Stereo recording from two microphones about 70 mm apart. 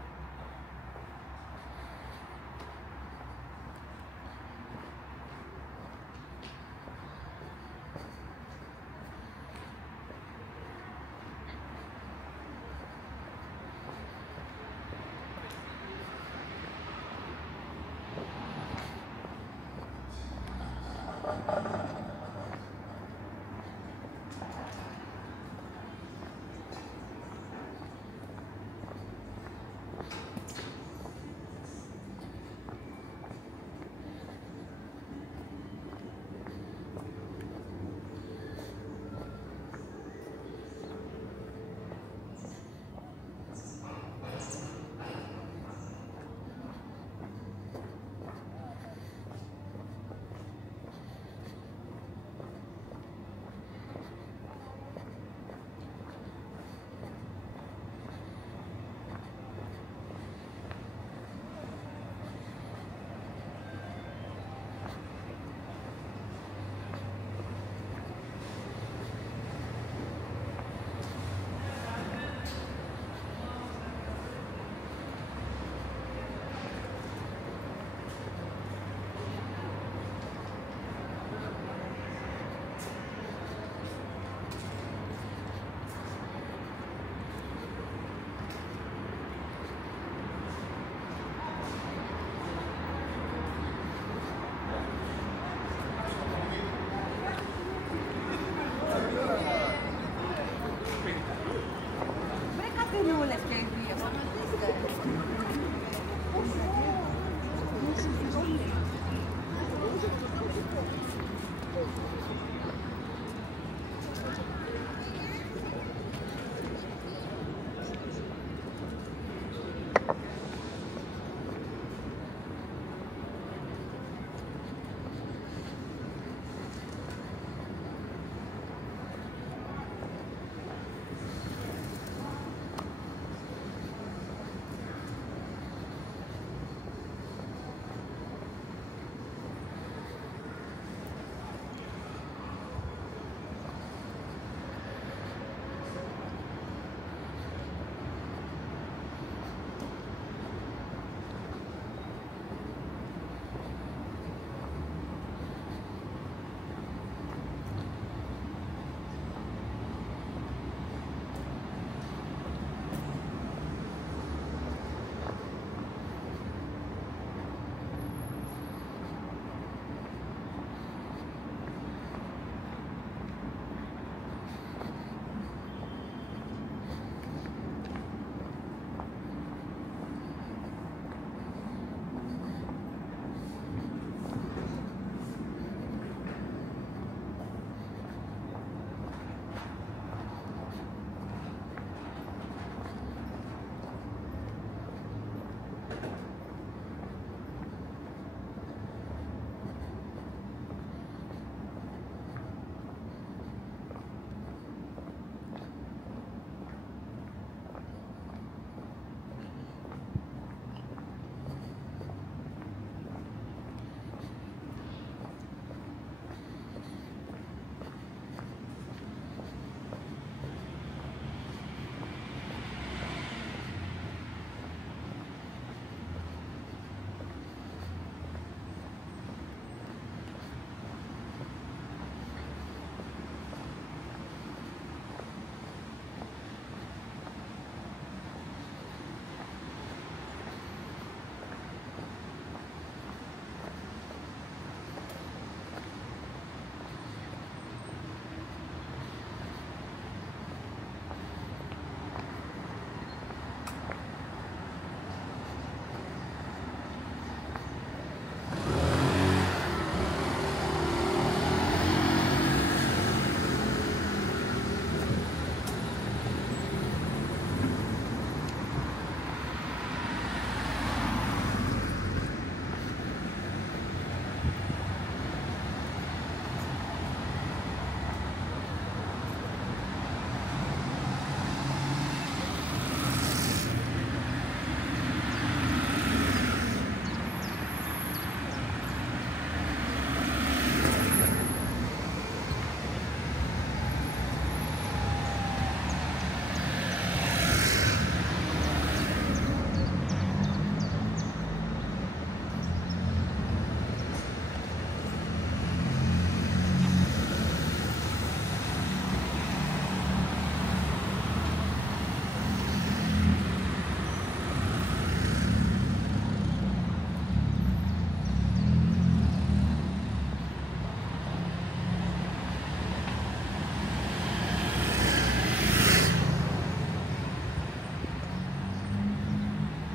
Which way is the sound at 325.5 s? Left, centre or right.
Right.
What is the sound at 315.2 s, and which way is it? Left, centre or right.
Vehicle, right.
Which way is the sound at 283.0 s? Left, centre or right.
Right.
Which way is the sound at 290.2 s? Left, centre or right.
Right.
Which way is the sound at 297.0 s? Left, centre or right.
Right.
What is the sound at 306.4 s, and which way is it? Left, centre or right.
Vehicle, left.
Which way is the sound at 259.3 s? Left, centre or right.
Centre.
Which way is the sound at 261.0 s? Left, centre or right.
Centre.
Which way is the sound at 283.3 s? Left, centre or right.
Right.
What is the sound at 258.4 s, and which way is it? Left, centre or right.
Vehicle, centre.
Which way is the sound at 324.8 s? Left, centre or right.
Right.